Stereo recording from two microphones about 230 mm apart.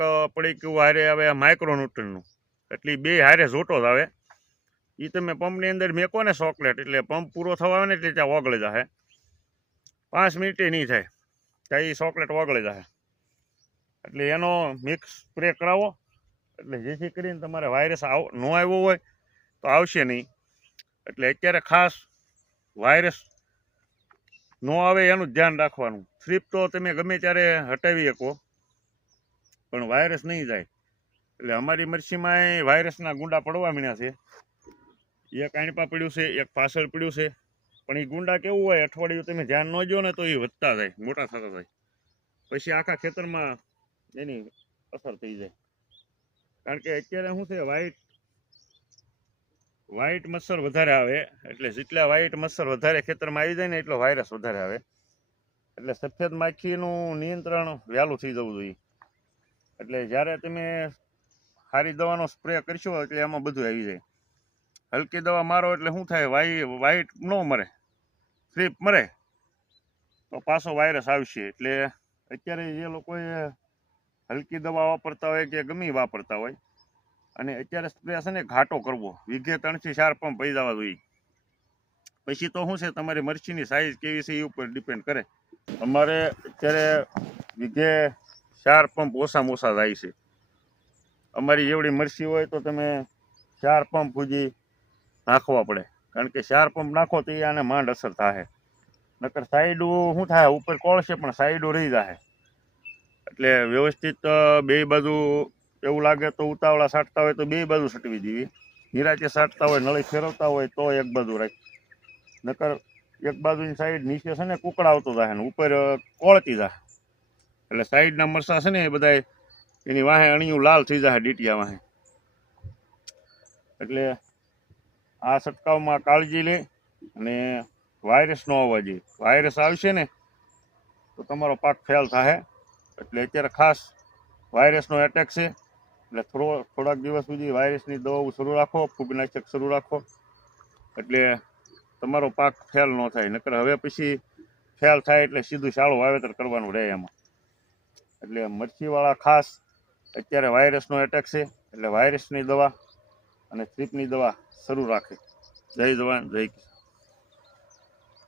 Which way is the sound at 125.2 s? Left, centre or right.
Left.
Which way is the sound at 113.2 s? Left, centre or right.
Centre.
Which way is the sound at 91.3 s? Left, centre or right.
Centre.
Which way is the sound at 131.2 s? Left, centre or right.
Left.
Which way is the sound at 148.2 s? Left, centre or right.
Left.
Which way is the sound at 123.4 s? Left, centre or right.
Left.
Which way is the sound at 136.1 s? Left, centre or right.
Left.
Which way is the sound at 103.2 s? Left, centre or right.
Centre.